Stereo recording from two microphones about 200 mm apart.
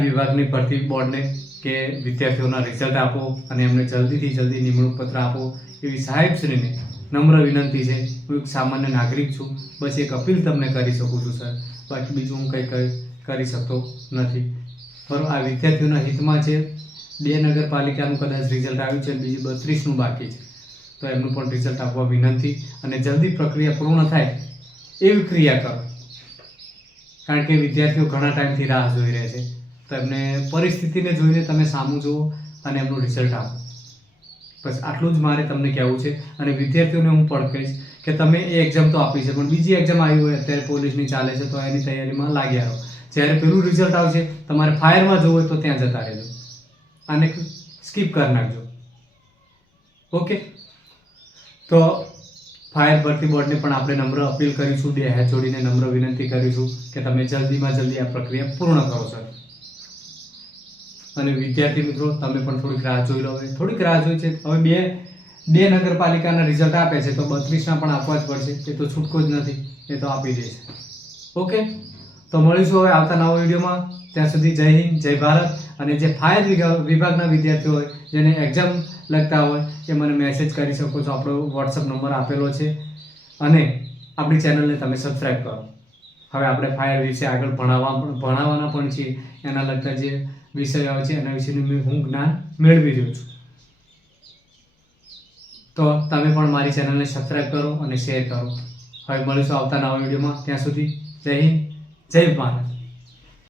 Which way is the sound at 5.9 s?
10° left (ahead or behind).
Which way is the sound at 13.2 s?
10° left (ahead or behind).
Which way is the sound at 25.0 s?
15° left (ahead or behind).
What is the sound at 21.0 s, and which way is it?
A man's voice, 15° left (ahead or behind).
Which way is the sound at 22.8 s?
15° left (ahead or behind).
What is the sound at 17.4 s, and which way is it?
Speech, 15° left (ahead or behind).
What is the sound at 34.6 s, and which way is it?
A man's voice, 15° left (ahead or behind).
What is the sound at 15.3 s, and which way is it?
Speech, 15° left (ahead or behind).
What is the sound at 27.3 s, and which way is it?
A man's voice, 15° left (ahead or behind).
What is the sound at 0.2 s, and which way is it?
Speech, 10° left (ahead or behind).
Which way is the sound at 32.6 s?
15° left (ahead or behind).